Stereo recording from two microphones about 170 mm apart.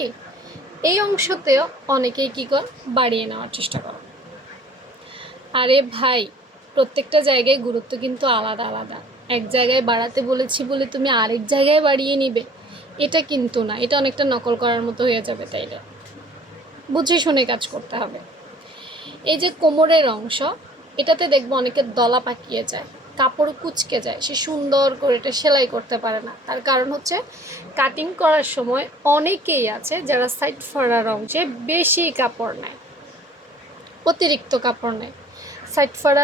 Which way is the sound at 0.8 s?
20° right (ahead or behind).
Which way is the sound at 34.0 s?
25° right (ahead or behind).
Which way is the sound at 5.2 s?
30° right (ahead or behind).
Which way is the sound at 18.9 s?
30° right (ahead or behind).